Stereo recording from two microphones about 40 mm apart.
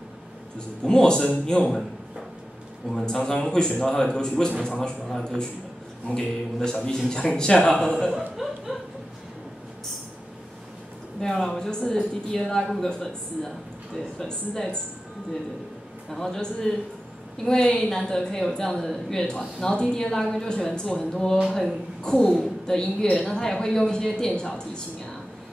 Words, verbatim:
就是不陌生，因为我们我们常常会选到他的歌曲。为什么常常选到他的歌曲呢？我们给我们的小提琴讲一下。没有啦，我就是迪迪恩拉固的粉丝啊，对，粉丝在此，对对对。然后就是因为难得可以有这样的乐团，然后迪迪恩拉固就喜欢做很多很酷的音乐，那他也会用一些电小提琴啊。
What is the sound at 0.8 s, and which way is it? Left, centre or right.
A man's voice, centre.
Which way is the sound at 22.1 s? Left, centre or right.
Centre.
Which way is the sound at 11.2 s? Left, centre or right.
Centre.